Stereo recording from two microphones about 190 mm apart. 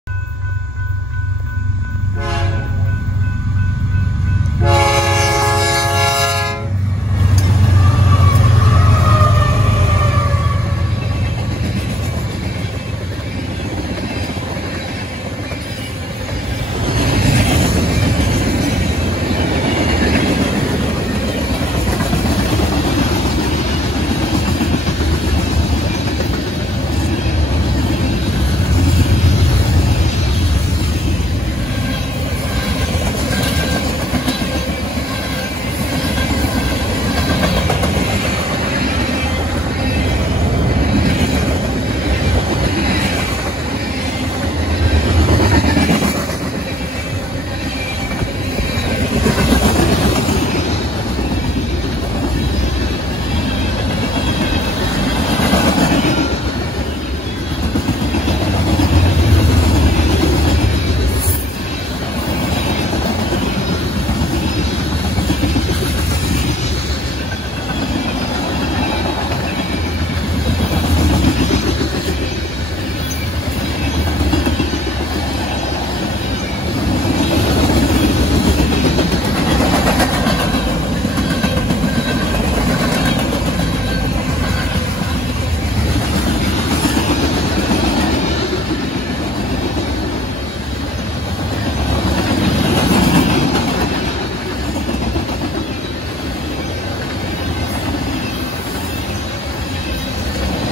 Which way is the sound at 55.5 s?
20° left (ahead or behind).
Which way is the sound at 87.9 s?
35° left (ahead or behind).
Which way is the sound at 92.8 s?
25° left (ahead or behind).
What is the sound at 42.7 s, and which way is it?
Vehicle, 50° right (ahead or behind).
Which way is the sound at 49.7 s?
35° left (ahead or behind).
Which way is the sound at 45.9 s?
35° right (ahead or behind).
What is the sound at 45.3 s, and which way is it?
Vehicle, 55° right (ahead or behind).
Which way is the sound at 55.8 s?
40° left (ahead or behind).